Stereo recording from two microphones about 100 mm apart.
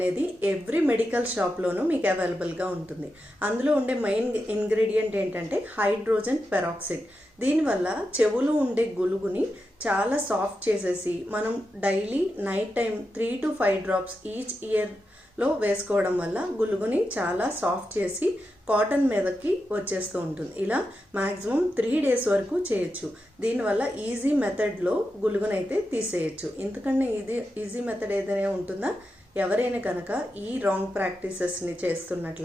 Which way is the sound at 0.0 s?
15° right (ahead or behind).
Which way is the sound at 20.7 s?
15° right (ahead or behind).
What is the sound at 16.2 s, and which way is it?
Speech, 15° right (ahead or behind).